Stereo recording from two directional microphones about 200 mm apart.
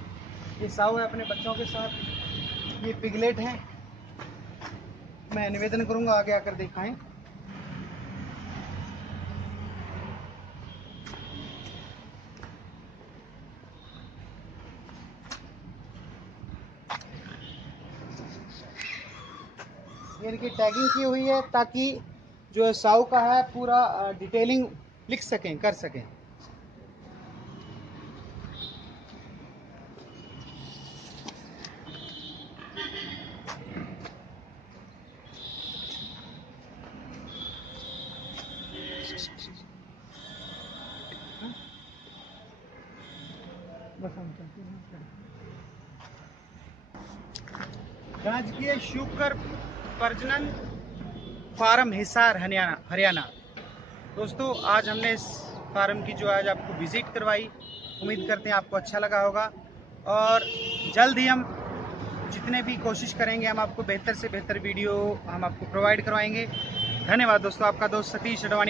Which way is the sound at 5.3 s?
35° left (ahead or behind).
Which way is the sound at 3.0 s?
15° right (ahead or behind).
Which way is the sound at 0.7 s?
15° left (ahead or behind).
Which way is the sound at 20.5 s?
15° right (ahead or behind).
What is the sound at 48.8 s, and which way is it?
Speech, centre (ahead or behind).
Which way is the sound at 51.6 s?
5° left (ahead or behind).